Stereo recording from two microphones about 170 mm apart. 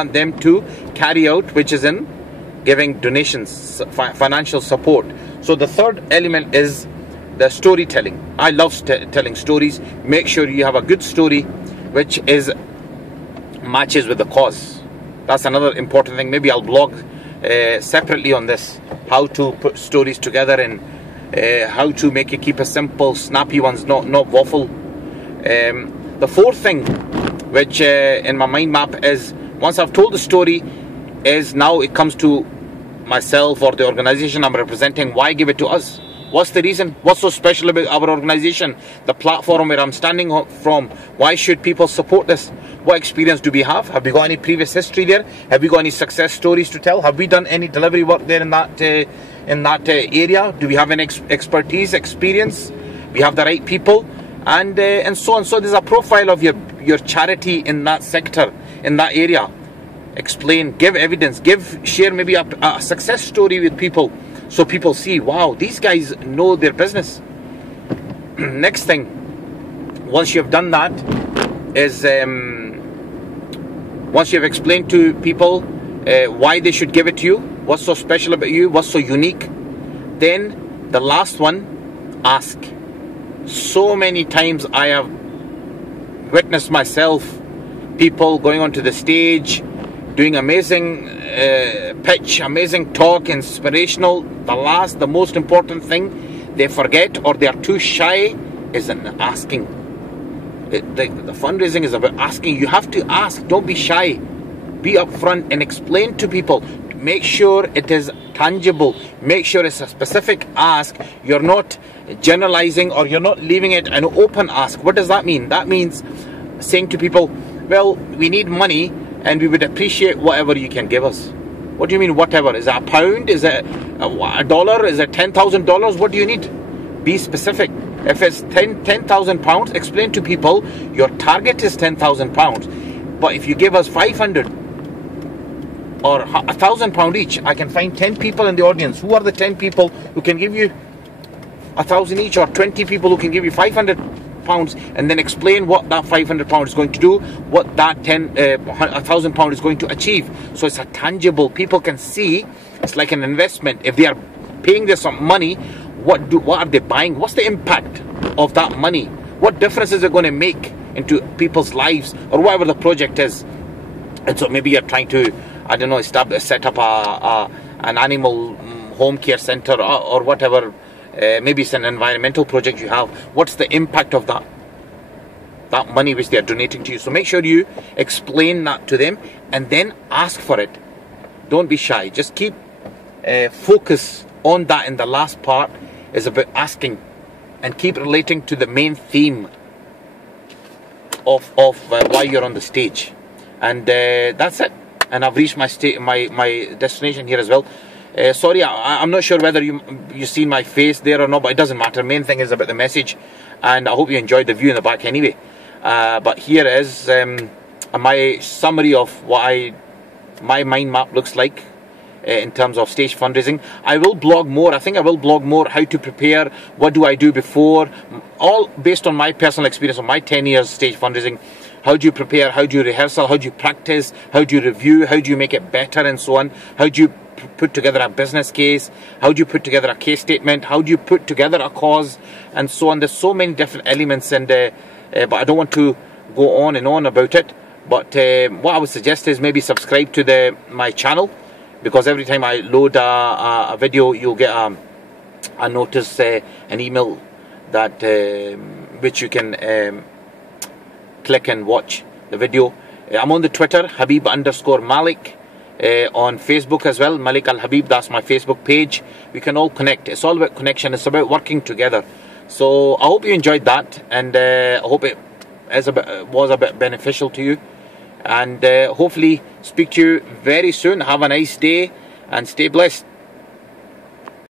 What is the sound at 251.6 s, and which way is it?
Speech, 10° left (ahead or behind).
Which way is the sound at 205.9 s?
10° left (ahead or behind).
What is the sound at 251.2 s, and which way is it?
Speech, 10° left (ahead or behind).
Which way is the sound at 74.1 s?
10° left (ahead or behind).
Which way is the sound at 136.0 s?
10° left (ahead or behind).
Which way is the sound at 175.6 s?
10° left (ahead or behind).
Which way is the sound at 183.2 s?
20° left (ahead or behind).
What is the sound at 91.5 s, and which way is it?
Speech, 15° left (ahead or behind).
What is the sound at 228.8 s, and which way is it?
Speech, 10° left (ahead or behind).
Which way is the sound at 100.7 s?
10° left (ahead or behind).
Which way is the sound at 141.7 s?
15° left (ahead or behind).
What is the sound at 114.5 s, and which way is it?
Speech, 10° left (ahead or behind).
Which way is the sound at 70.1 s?
15° left (ahead or behind).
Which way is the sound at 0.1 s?
10° left (ahead or behind).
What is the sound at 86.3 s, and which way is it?
Speech, 10° left (ahead or behind).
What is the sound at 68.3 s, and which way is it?
Speech, 5° left (ahead or behind).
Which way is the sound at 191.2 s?
5° left (ahead or behind).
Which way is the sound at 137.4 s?
15° left (ahead or behind).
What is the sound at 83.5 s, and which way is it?
Speech, 10° left (ahead or behind).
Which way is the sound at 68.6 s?
15° left (ahead or behind).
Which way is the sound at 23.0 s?
10° left (ahead or behind).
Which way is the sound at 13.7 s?
10° left (ahead or behind).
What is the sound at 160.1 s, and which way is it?
Speech, 10° left (ahead or behind).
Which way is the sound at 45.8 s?
15° left (ahead or behind).